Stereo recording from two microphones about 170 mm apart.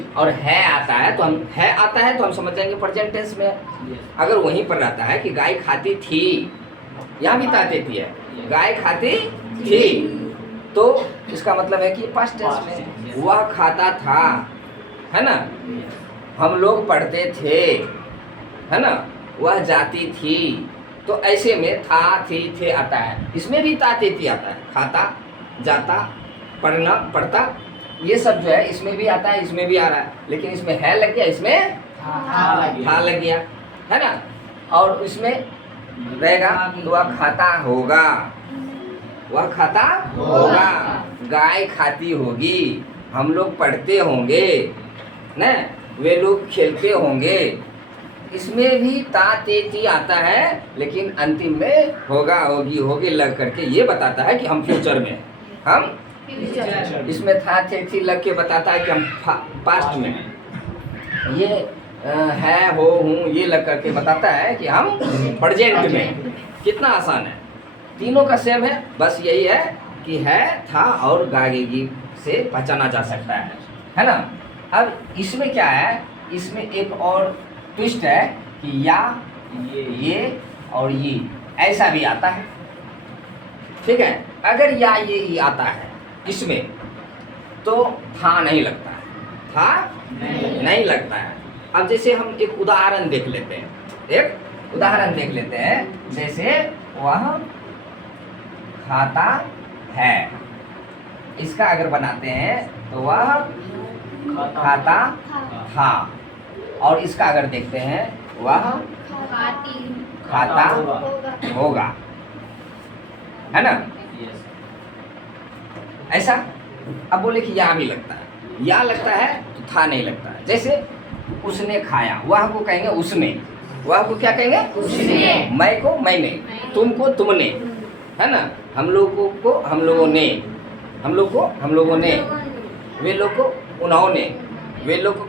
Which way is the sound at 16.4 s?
30° right (ahead or behind).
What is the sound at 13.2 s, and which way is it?
Speech, 35° right (ahead or behind).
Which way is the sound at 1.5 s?
40° right (ahead or behind).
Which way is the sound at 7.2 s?
30° right (ahead or behind).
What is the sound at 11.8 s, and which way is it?
Speech, 25° right (ahead or behind).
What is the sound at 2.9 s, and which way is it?
Speech, 20° right (ahead or behind).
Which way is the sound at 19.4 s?
30° right (ahead or behind).